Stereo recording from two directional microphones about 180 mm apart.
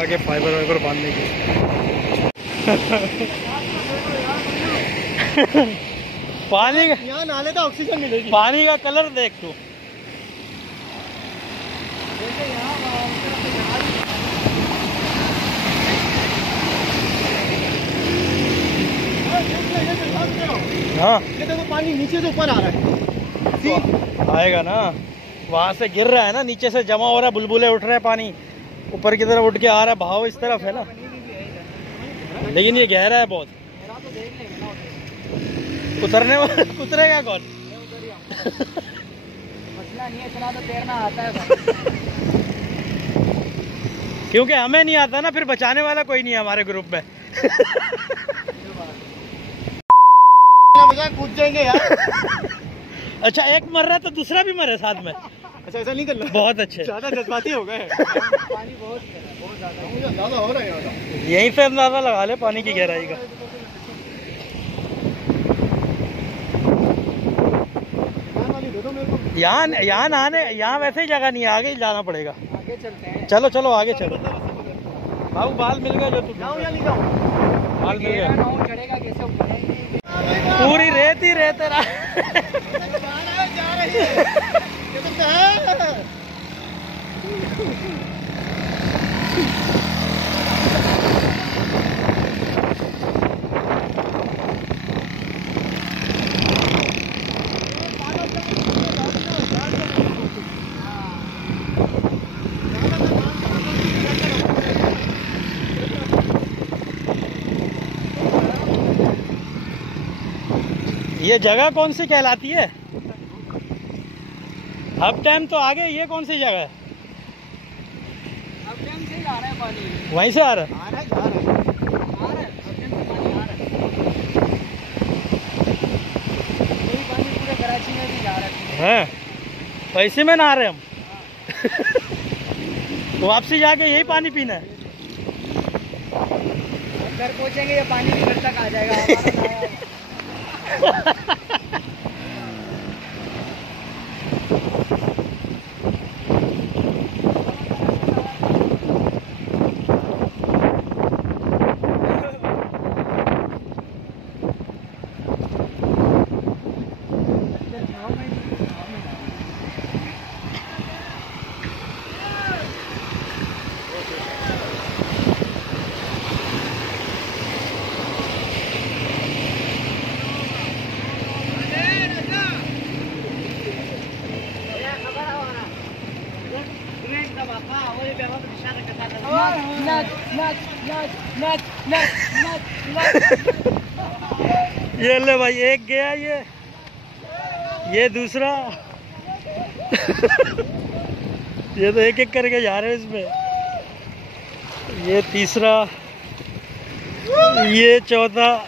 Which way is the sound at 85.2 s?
50° right (ahead or behind).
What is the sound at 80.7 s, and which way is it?
Speech, 15° left (ahead or behind).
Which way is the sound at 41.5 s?
Centre (ahead or behind).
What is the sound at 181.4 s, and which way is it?
Speech, 5° left (ahead or behind).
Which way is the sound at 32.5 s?
30° left (ahead or behind).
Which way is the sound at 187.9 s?
5° right (ahead or behind).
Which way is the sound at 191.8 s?
Centre (ahead or behind).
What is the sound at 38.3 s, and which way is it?
Speech, 30° left (ahead or behind).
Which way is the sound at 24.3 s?
35° left (ahead or behind).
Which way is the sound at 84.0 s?
Centre (ahead or behind).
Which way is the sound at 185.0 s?
Centre (ahead or behind).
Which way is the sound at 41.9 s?
5° right (ahead or behind).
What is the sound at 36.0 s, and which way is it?
Speech, 20° left (ahead or behind).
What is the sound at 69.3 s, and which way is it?
Speech, 15° left (ahead or behind).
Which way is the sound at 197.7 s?
5° right (ahead or behind).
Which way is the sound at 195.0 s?
Centre (ahead or behind).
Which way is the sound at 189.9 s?
5° right (ahead or behind).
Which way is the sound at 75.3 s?
25° left (ahead or behind).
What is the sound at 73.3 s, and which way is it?
Speech, 25° left (ahead or behind).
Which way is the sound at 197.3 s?
15° left (ahead or behind).